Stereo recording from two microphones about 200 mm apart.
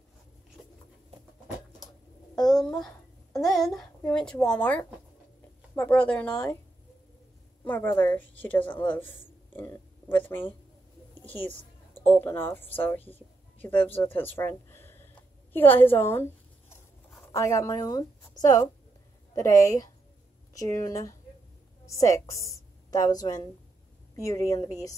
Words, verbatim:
Um, and then we went to Walmart, my brother and I. My brother, he doesn't live in with me. He's old enough, so he he lives with his friend. He got his own. I got my own. So, the day, June sixth, that was when Beauty and the Beast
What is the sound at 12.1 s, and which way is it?
A woman's voice, 10° left (ahead or behind).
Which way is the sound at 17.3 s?
15° left (ahead or behind).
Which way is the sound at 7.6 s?
10° left (ahead or behind).